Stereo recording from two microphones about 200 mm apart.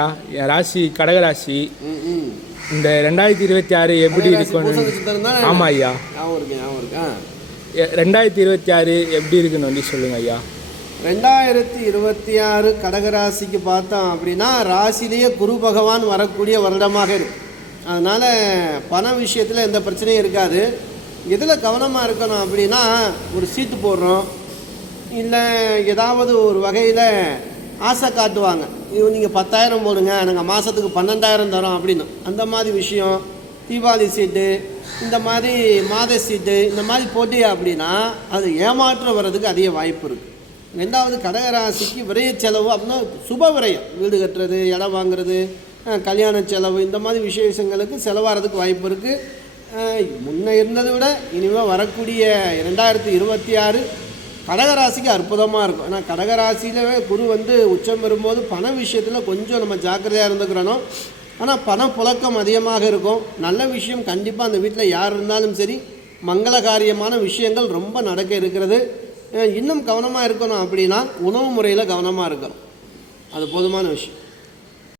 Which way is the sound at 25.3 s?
10° left (ahead or behind).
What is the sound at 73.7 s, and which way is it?
A man's voice, 10° left (ahead or behind).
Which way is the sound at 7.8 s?
20° left (ahead or behind).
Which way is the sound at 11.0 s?
10° left (ahead or behind).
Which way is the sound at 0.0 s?
20° left (ahead or behind).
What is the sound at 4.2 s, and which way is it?
A man's voice, 10° left (ahead or behind).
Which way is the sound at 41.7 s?
30° left (ahead or behind).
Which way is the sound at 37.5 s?
10° left (ahead or behind).